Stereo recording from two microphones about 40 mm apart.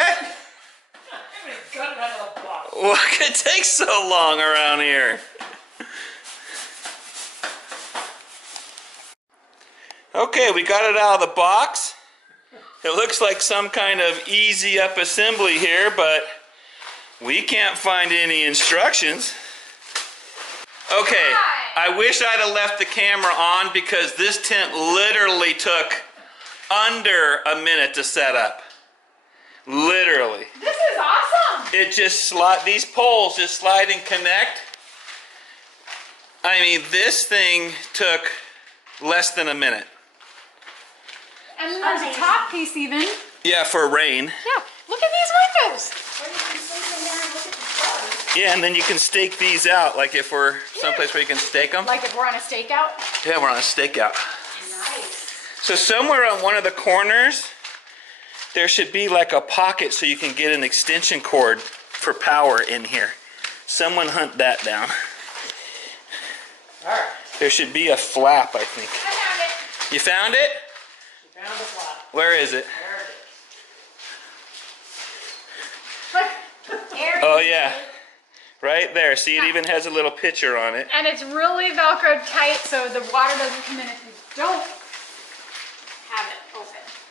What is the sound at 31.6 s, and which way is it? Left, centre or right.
Speech, left.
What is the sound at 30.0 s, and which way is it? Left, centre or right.
Speech, left.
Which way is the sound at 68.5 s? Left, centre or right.
Left.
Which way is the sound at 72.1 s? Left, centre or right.
Left.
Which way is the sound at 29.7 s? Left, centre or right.
Centre.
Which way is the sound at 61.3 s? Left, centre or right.
Left.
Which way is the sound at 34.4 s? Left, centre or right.
Left.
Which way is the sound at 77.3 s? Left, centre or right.
Left.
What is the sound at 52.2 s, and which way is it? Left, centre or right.
Speech, left.